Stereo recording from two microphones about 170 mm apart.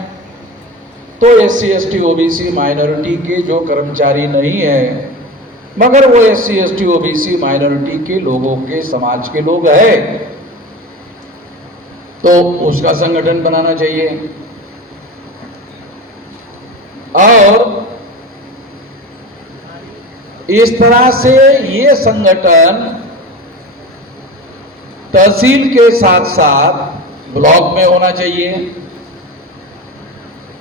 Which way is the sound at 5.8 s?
50° right (ahead or behind).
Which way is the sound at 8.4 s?
55° right (ahead or behind).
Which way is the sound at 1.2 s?
45° right (ahead or behind).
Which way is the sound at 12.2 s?
50° right (ahead or behind).